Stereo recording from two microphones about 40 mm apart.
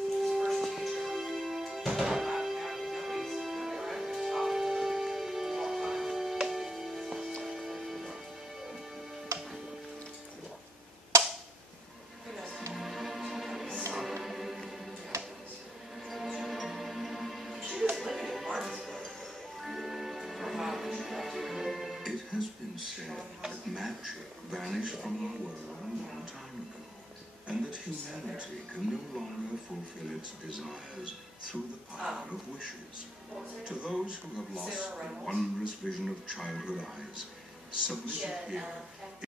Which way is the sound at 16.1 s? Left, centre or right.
Centre.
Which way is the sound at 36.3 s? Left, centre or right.
Centre.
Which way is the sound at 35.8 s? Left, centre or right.
Centre.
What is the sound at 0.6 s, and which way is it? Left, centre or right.
Music, centre.